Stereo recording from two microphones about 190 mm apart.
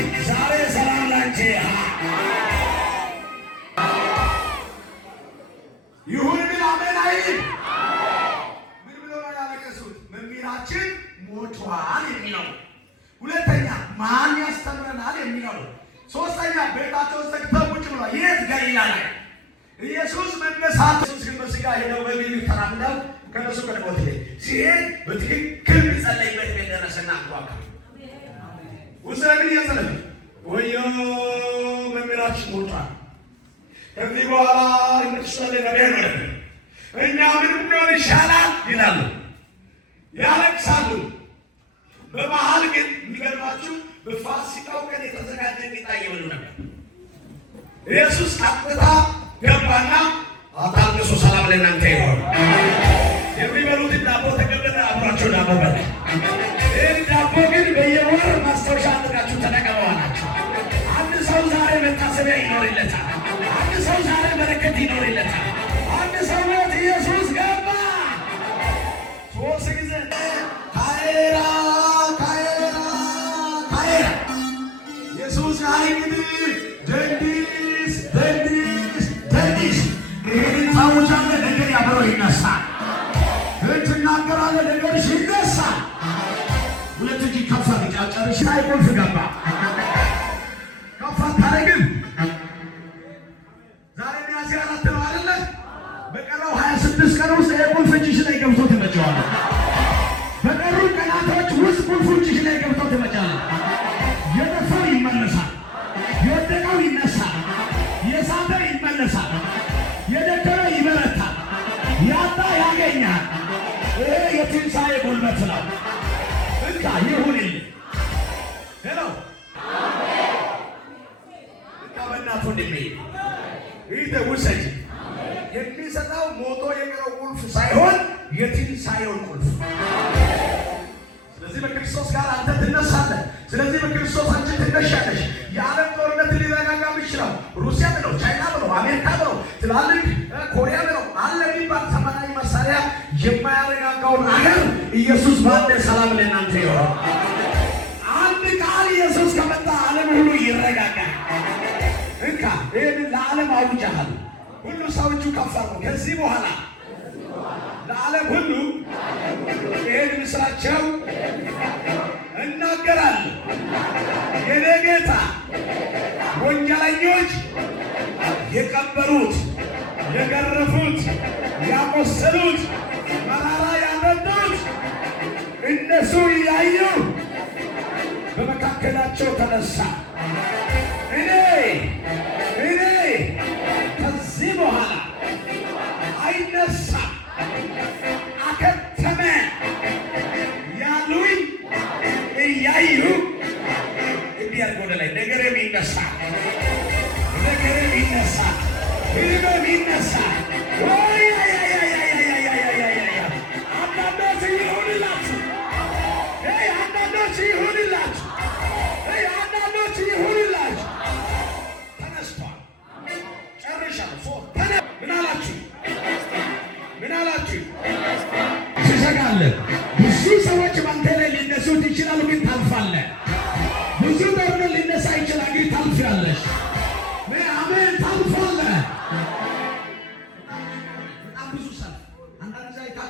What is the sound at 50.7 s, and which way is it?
Speech, 55° right (ahead or behind).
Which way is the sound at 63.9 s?
55° right (ahead or behind).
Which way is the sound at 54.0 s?
55° right (ahead or behind).